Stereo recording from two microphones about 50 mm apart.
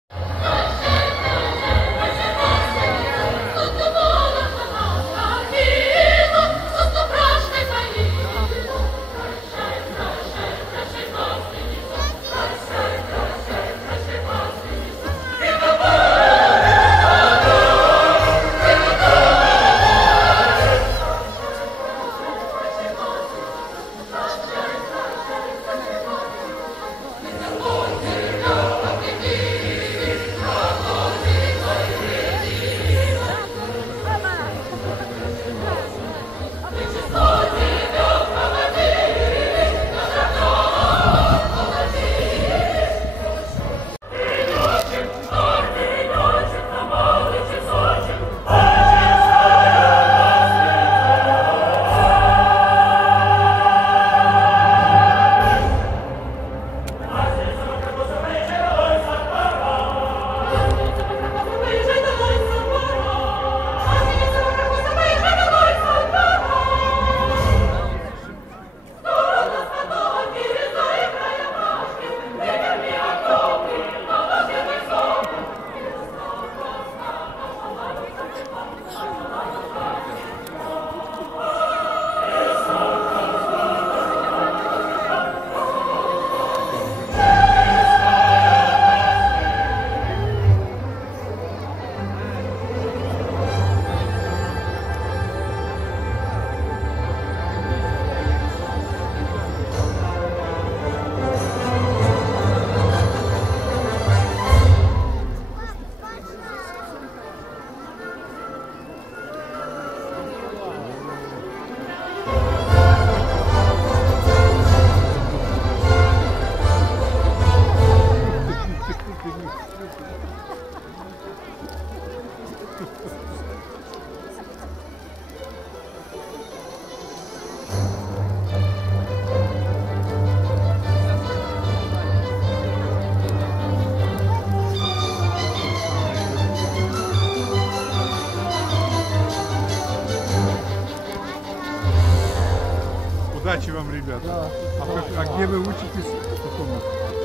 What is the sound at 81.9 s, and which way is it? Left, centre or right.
Music, left.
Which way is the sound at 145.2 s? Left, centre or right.
Right.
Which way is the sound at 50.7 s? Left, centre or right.
Left.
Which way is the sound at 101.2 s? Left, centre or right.
Left.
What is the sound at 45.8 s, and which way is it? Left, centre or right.
Music, left.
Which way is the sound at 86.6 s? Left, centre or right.
Left.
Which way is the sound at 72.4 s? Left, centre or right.
Left.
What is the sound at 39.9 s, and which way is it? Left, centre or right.
Choir, centre.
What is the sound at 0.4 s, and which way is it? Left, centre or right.
Music, centre.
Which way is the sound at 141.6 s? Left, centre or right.
Centre.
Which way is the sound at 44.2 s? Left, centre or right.
Left.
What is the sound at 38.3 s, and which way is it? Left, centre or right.
Music, right.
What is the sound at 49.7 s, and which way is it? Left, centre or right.
Music, left.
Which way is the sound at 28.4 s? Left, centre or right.
Right.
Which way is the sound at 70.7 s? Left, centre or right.
Left.